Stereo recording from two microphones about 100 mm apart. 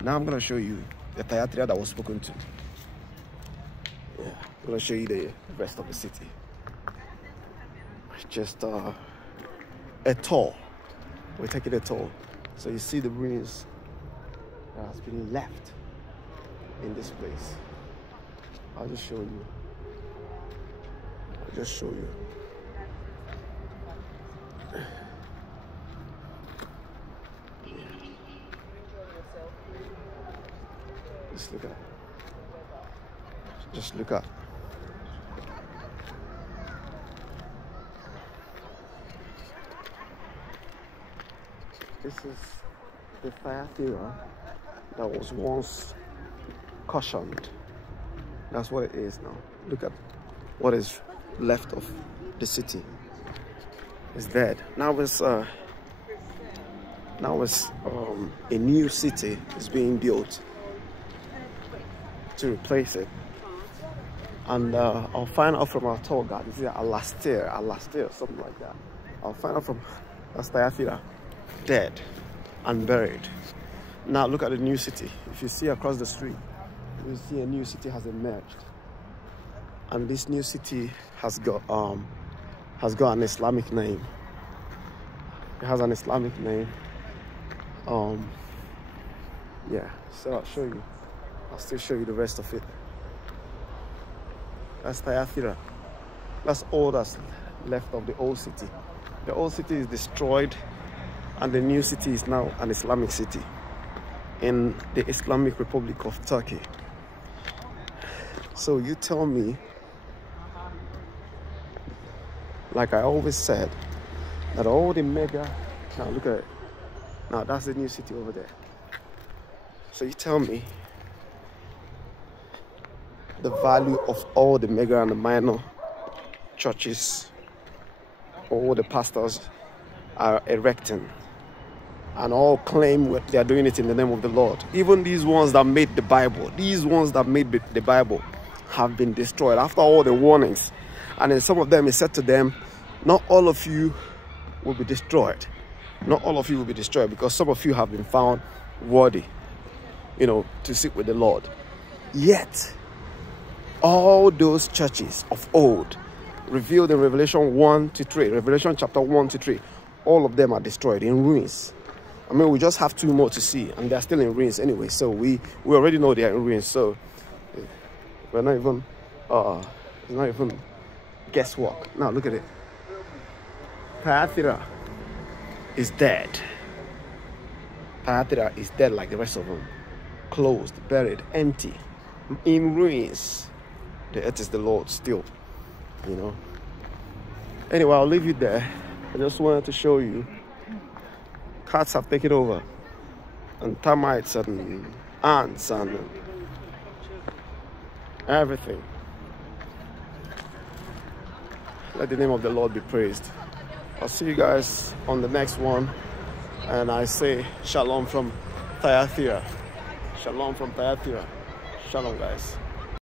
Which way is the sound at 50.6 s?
10° left (ahead or behind).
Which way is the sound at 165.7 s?
15° right (ahead or behind).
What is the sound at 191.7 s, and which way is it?
Speech, 25° right (ahead or behind).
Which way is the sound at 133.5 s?
10° right (ahead or behind).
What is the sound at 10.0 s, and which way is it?
A man's voice, 10° right (ahead or behind).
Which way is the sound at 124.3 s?
35° right (ahead or behind).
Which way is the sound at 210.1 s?
15° left (ahead or behind).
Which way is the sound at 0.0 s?
15° right (ahead or behind).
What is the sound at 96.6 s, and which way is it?
Speech, 25° right (ahead or behind).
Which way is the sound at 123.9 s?
45° right (ahead or behind).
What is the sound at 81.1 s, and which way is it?
Speech, 30° right (ahead or behind).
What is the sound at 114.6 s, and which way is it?
Speech, 30° right (ahead or behind).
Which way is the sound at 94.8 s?
10° right (ahead or behind).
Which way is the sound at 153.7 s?
20° right (ahead or behind).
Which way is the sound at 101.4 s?
25° right (ahead or behind).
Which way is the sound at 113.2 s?
35° right (ahead or behind).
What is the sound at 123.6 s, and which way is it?
Speech, 35° right (ahead or behind).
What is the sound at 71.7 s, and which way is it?
Speech, centre (ahead or behind).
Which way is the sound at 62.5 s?
20° right (ahead or behind).